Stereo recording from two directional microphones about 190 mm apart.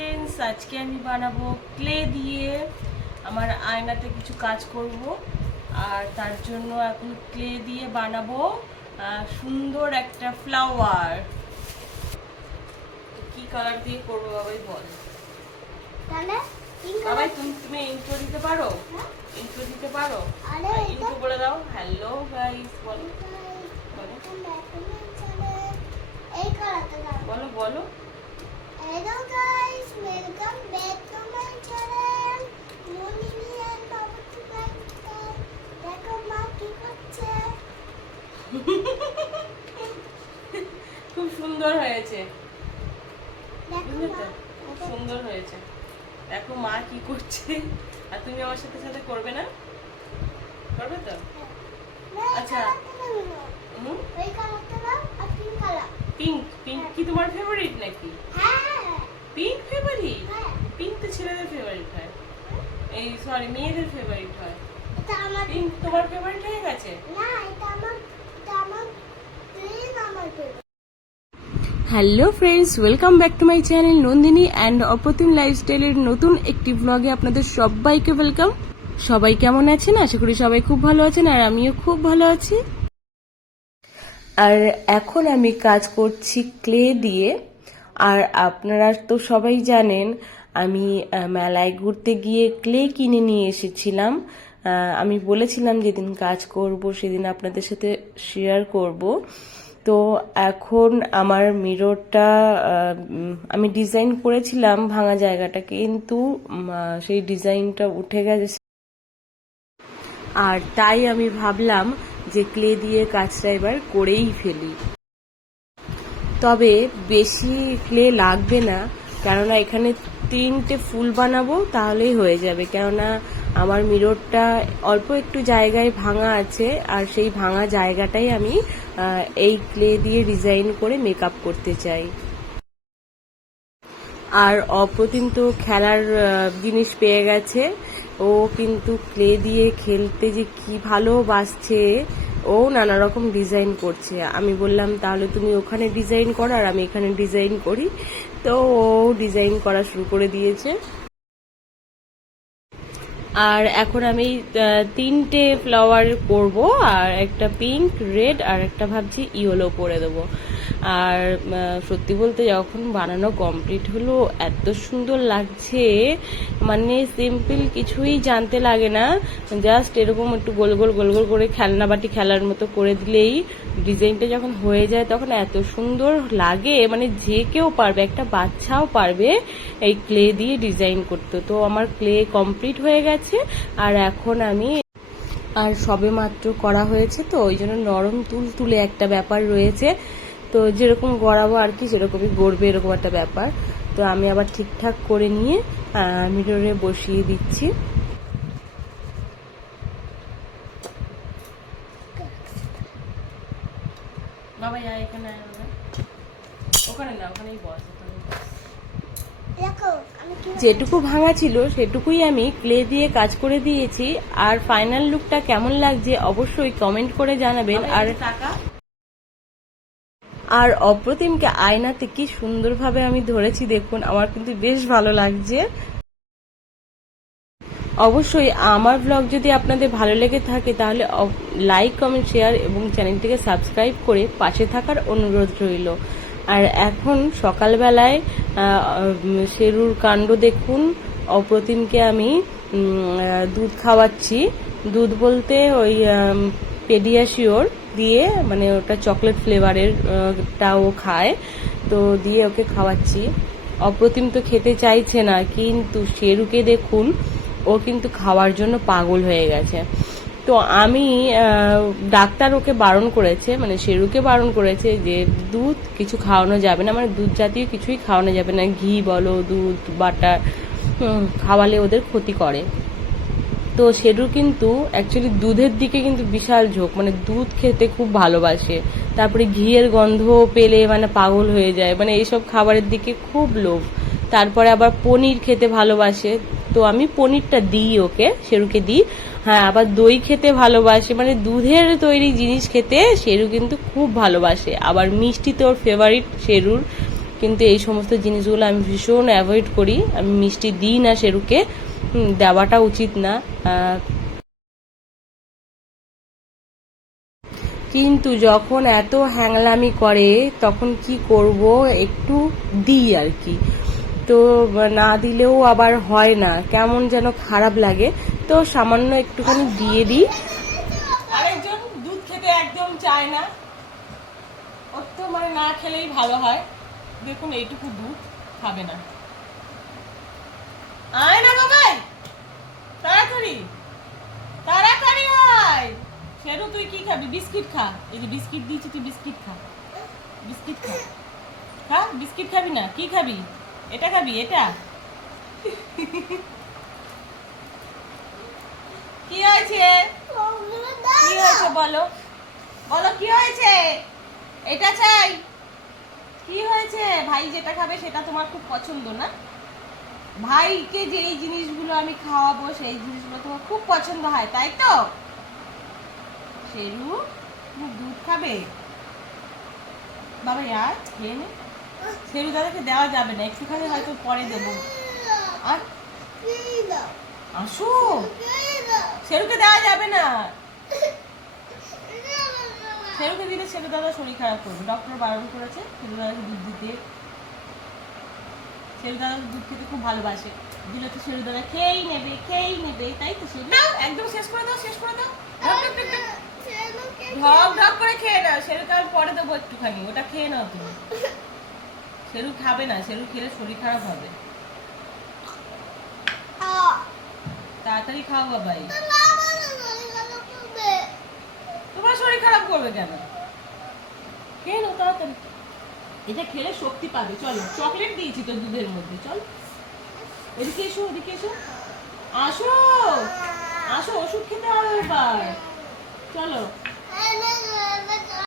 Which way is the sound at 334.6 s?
30° left (ahead or behind).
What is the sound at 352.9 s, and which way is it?
A woman's voice, 15° left (ahead or behind).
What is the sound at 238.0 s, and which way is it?
Speech, 10° left (ahead or behind).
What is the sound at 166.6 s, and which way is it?
A man's voice, 5° left (ahead or behind).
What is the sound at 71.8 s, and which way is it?
A woman's voice, 25° left (ahead or behind).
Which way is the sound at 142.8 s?
10° left (ahead or behind).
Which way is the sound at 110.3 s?
15° left (ahead or behind).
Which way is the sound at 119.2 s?
15° left (ahead or behind).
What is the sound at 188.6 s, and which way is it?
Speech, 15° left (ahead or behind).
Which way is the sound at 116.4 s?
15° left (ahead or behind).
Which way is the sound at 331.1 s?
25° left (ahead or behind).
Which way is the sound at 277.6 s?
5° left (ahead or behind).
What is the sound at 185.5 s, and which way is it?
Speech, 20° left (ahead or behind).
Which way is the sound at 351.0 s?
30° right (ahead or behind).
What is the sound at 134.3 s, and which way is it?
A woman's voice, 10° left (ahead or behind).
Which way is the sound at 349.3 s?
30° left (ahead or behind).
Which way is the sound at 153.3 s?
Centre (ahead or behind).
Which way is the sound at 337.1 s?
25° left (ahead or behind).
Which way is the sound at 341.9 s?
25° left (ahead or behind).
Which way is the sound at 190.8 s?
10° left (ahead or behind).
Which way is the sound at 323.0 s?
20° left (ahead or behind).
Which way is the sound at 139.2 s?
10° left (ahead or behind).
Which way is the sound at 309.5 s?
15° left (ahead or behind).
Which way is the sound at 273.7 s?
10° left (ahead or behind).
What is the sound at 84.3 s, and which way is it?
A woman's voice, 15° left (ahead or behind).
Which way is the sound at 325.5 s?
25° left (ahead or behind).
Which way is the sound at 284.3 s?
Centre (ahead or behind).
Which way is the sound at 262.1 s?
10° left (ahead or behind).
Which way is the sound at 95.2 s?
10° left (ahead or behind).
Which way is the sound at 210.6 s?
15° left (ahead or behind).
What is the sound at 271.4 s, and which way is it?
A woman's voice, 10° left (ahead or behind).